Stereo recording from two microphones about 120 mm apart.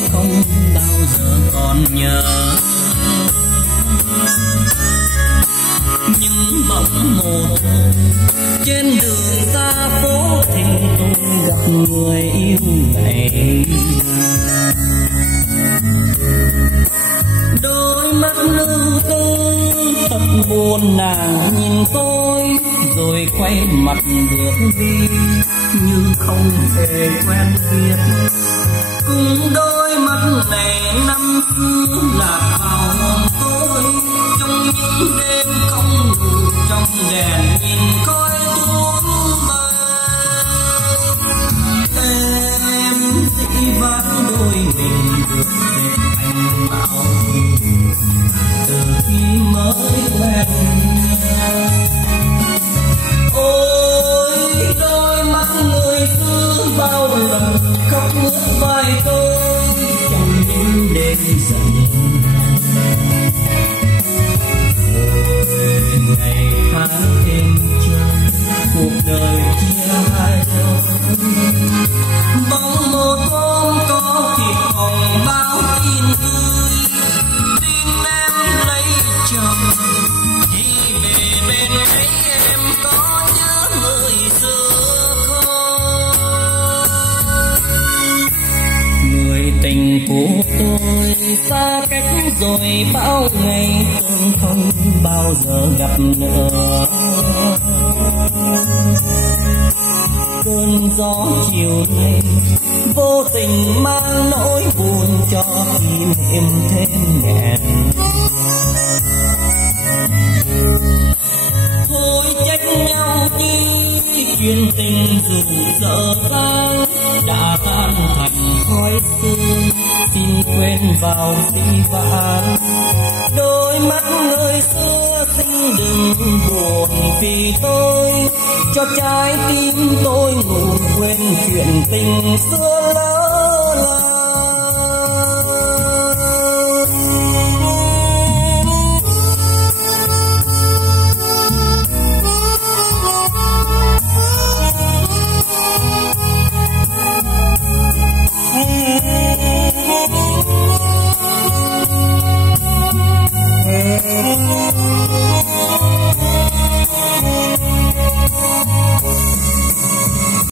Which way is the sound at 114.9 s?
75° left (ahead or behind).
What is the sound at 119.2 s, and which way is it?
Music, centre (ahead or behind).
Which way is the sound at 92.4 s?
10° right (ahead or behind).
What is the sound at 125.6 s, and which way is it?
Music, 15° right (ahead or behind).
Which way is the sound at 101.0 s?
20° right (ahead or behind).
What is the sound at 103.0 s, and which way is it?
Music, 15° right (ahead or behind).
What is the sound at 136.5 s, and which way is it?
Music, 20° right (ahead or behind).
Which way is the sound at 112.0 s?
60° left (ahead or behind).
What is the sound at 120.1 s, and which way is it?
Music, 15° right (ahead or behind).